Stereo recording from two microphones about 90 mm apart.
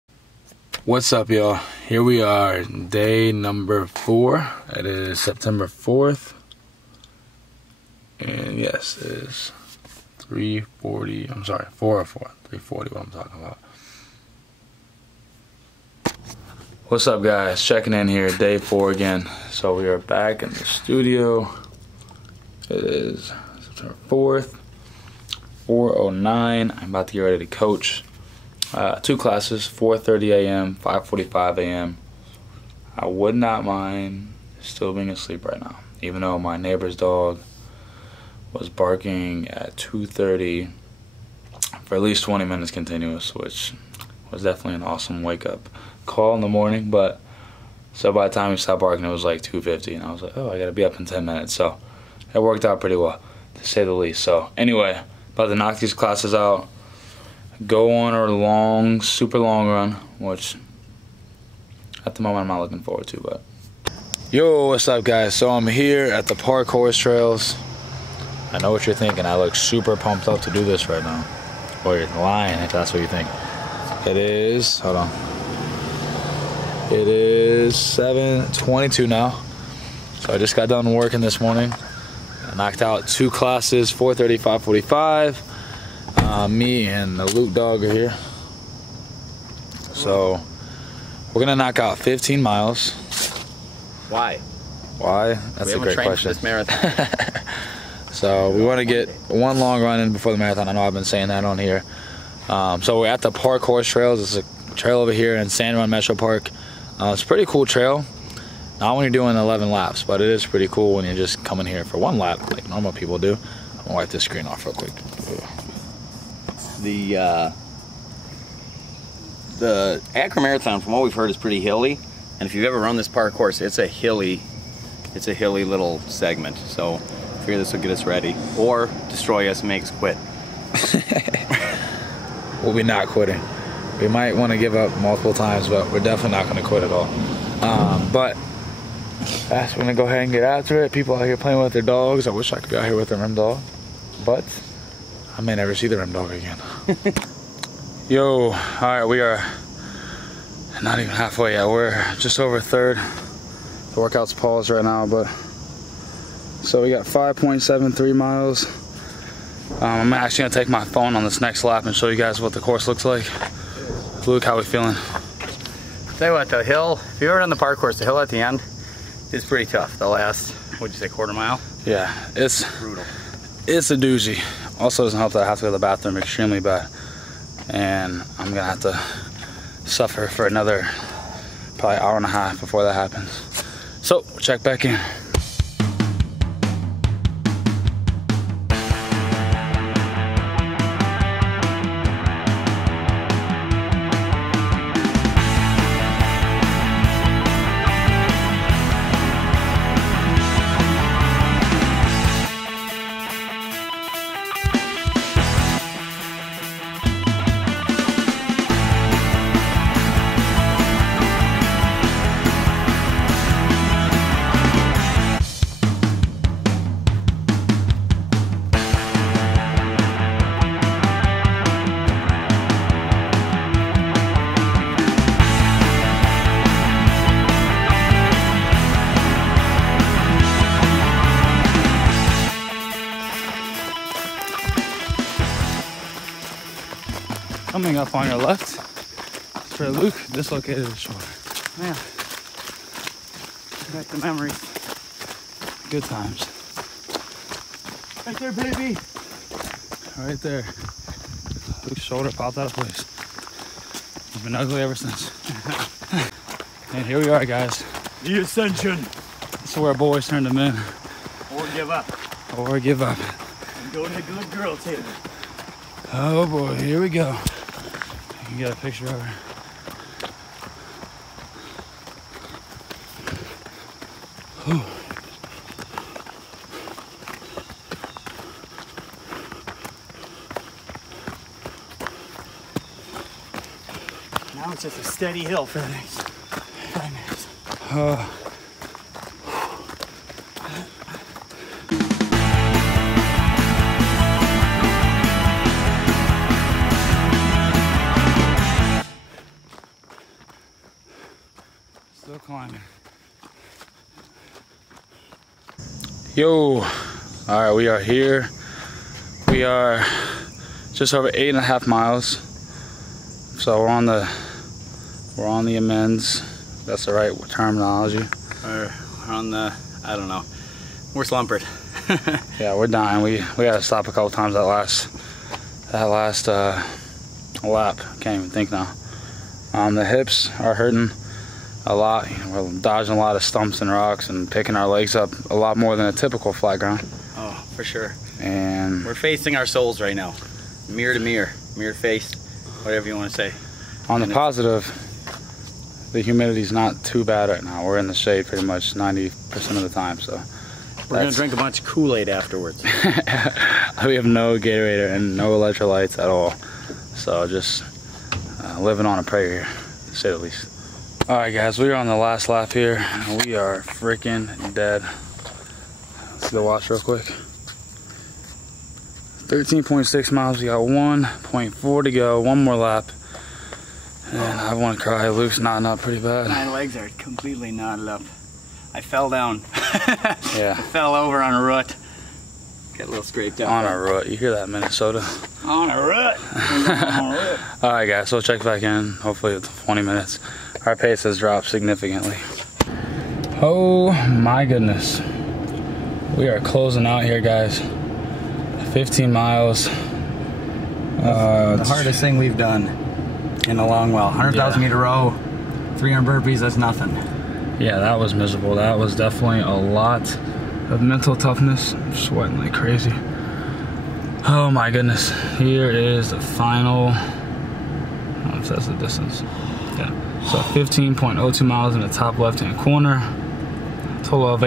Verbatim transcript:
What's up, y'all? Here we are, day number four. It is September fourth. And yes, it is three forty. I'm sorry, four oh four. three forty, what I'm talking about. What's up, guys? Checking in here, day four again. So we are back in the studio. It is September fourth, four oh nine. I'm about to get ready to coach. Uh, two classes, four thirty a m, five forty-five a m I would not mind still being asleep right now, even though my neighbor's dog was barking at two thirty for at least twenty minutes continuous, which was definitely an awesome wake-up call in the morning. But so by the time he stopped barking, it was like two fifty, and I was like, oh, I gotta be up in ten minutes. So it worked out pretty well, to say the least. So anyway, about to knock these classes out, go on a long, super long run, which at the moment I'm not looking forward to, but. Yo, what's up, guys? So I'm here at the Park Horse Trails. I know what you're thinking. I look super pumped up to do this right now. Or you're lying if that's what you think. It is, hold on. It is seven twenty-two now. So I just got done working this morning. I knocked out two classes, four thirty, five forty-five. Uh, me and the Luke dog are here. So we're gonna knock out fifteen miles. Why? Why? That's a great question. This marathon. So we want to get one long run in before the marathon. I know I've been saying that on here. Um, so we're at the Park Horse Trails. It's a trail over here in San Juan Metro Park. Uh, it's a pretty cool trail. Not when you're doing eleven laps, but it is pretty cool when you're just coming here for one lap, like normal people do. I'm gonna wipe this screen off real quick. The uh, the Akron Marathon, from what we've heard, is pretty hilly, and if you've ever run this park course, it's a hilly, it's a hilly little segment. So I figure this will get us ready, or destroy us and make us quit. We'll be not quitting. We might want to give up multiple times, but we're definitely not going to quit at all. Um, but that's we're gonna go ahead and get after it. People out here playing with their dogs. I wish I could be out here with the Rim dog, but I may never see the Rim dog again. Yo, all right, we are not even halfway yet. We're just over a third. The workout's paused right now, but so we got five point seven three miles. Um, I'm actually gonna take my phone on this next lap and show you guys what the course looks like. Luke, how we feeling? Tell you what, the hill, if you ever done the park course, the hill at the end is pretty tough. The last, what'd you say, quarter mile? Yeah, it's brutal. It's a doozy. Also doesn't help that I have to go to the bathroom extremely bad. And I'm gonna have to suffer for another probably hour and a half before that happens. So, check back in. Coming up on your left is where Luke dislocated his shoulder. Man, back to memories. Good times. Right there, baby. Right there. Luke's shoulder popped out of place. He's been ugly ever since. And here we are, guys. The ascension. This is where boys turn to men. Or give up. Or give up. And go to the good girl table. Oh boy, here we go. You can get a picture of her. Whew. Now it's just a steady hill for the next five minutes. Uh, Still climbing. Yo, all right, we are here. We are just over eight and a half miles. So we're on the we're on the amends. That's the right terminology. Or we're on the I don't know. We're slumpered. Yeah, we're dying. We we got to stop a couple times that last that last uh, lap. Can't even think now. Um, the hips are hurting a lot. You know, we're dodging a lot of stumps and rocks and picking our legs up a lot more than a typical flat ground. Oh, for sure. And we're facing our souls right now, mirror to mirror, mirror face, whatever you want to say. On and the positive, the humidity's not too bad right now. We're in the shade pretty much ninety percent of the time, so we're gonna drink a bunch of Kool-Aid afterwards. We have no Gatorade and no electrolytes at all, so just uh, living on a prayer here, to say the least. All right, guys, we are on the last lap here, and we are freaking dead. Let's go watch real quick. thirteen point six miles, we got one point four to go, one more lap. And I want to cry, Luke's knotting up pretty bad. My legs are completely knotted up. I fell down. Yeah. I fell over on a rut. Got a little scraped up. On a rut, you hear that, Minnesota? On a rut. On a rut. All right, guys, so we'll check back in, hopefully with twenty minutes. Our pace has dropped significantly. Oh my goodness. We are closing out here, guys. fifteen miles. Uh, the hardest thing we've done in a long while. one hundred thousand yeah. meter row, three hundred burpees, that's nothing. Yeah, that was miserable. That was definitely a lot of mental toughness. I'm sweating like crazy. Oh my goodness. Here is the final, I don't know if that's the distance. Yeah. So fifteen point oh two miles in the top left hand corner. Total of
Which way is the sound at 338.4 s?
15° left (ahead or behind).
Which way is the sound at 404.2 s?
25° left (ahead or behind).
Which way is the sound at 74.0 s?
65° left (ahead or behind).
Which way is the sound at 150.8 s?
5° left (ahead or behind).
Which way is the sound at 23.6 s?
60° left (ahead or behind).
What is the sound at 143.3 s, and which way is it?
Speech, 20° left (ahead or behind).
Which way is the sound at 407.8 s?
Centre (ahead or behind).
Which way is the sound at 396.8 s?
5° left (ahead or behind).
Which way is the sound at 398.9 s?
5° left (ahead or behind).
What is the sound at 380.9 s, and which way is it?
Speech, centre (ahead or behind).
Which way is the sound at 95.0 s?
25° left (ahead or behind).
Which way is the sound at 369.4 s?
50° left (ahead or behind).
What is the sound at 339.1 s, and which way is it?
Speech, 10° right (ahead or behind).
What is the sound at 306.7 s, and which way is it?
Speech, 5° left (ahead or behind).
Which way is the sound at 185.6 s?
Centre (ahead or behind).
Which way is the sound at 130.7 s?
55° left (ahead or behind).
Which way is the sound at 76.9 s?
80° left.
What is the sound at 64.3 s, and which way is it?
Speech, 10° left (ahead or behind).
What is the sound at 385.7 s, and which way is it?
Speech, 80° right.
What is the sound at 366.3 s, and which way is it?
Speech, 40° left (ahead or behind).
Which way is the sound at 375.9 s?
50° left (ahead or behind).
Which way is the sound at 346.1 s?
10° left (ahead or behind).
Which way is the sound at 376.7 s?
5° left (ahead or behind).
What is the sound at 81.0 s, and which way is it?
Speech, centre (ahead or behind).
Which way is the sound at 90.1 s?
10° left (ahead or behind).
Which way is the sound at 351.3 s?
40° right (ahead or behind).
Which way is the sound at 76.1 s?
65° left (ahead or behind).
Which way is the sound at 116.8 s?
90° right.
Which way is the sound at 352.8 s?
15° left (ahead or behind).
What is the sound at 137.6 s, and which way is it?
Speech, 15° left (ahead or behind).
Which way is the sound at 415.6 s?
15° right (ahead or behind).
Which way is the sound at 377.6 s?
Centre (ahead or behind).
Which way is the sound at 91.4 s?
5° left (ahead or behind).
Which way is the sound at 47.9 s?
10° left (ahead or behind).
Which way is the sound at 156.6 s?
50° left (ahead or behind).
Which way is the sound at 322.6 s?
10° left (ahead or behind).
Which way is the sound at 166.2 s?
15° left (ahead or behind).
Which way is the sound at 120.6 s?
10° left (ahead or behind).